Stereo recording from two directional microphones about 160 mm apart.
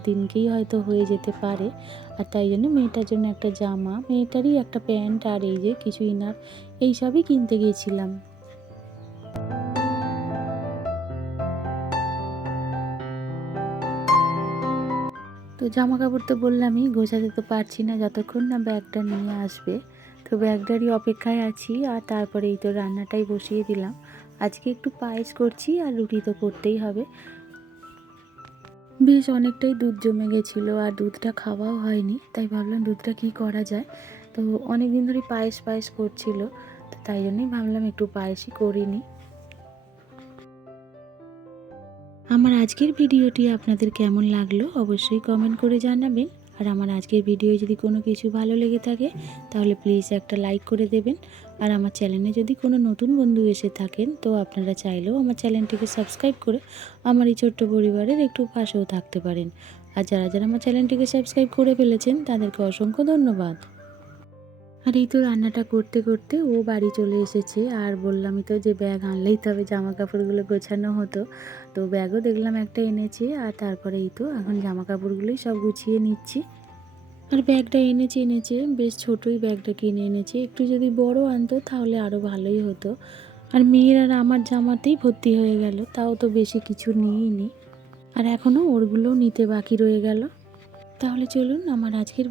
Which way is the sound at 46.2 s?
45° right (ahead or behind).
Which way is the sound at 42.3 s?
50° right (ahead or behind).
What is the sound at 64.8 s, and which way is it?
Speech, 35° right (ahead or behind).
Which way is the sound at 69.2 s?
25° right (ahead or behind).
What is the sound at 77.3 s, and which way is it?
Speech, 45° right (ahead or behind).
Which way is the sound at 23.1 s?
15° right (ahead or behind).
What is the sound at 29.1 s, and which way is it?
Speech, 30° right (ahead or behind).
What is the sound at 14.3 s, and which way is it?
Music, centre (ahead or behind).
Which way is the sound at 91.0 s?
40° right (ahead or behind).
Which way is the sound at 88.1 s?
40° right (ahead or behind).